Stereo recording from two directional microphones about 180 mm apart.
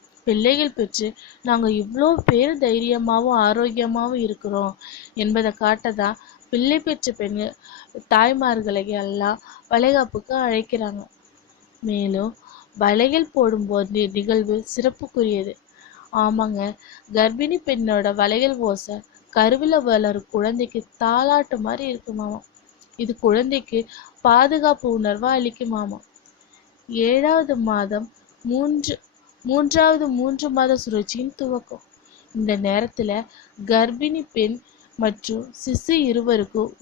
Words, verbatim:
பிள்ளைகள் பெற்று நாங்கள் இவ்வளோ பேர் தைரியமாகவும் ஆரோக்கியமாகவும் இருக்கிறோம் என்பதை காட்டதான் பிள்ளை பெற்ற பெண்கள் தாய்மார்களை எல்லாம் வளைகாப்புக்கு அழைக்கிறாங்க. மேலும் வளையல் போடும்போது நிகழ்வு சிறப்புக்குரியது. ஆமாங்க, கர்ப்பிணி பெண்ணோட வளையல் ஓசை கருவில் வளரும் குழந்தைக்கு தாலாட்டு மாதிரி இருக்குமாமா. இது குழந்தைக்கு பாதுகாப்பு உணர்வை அளிக்குமாமா. ஏழாவது மாதம் மூன்று மூன்றாவது மூன்று மாத சுழற்சியின் துவக்கம். இந்த நேரத்துல கர்ப்பிணி பெண் மற்றும் சிசு இருவருக்கும்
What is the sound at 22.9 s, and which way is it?
A woman's voice, 55° left (ahead or behind).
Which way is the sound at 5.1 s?
55° left (ahead or behind).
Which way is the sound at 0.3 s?
60° left (ahead or behind).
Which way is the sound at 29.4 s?
55° left (ahead or behind).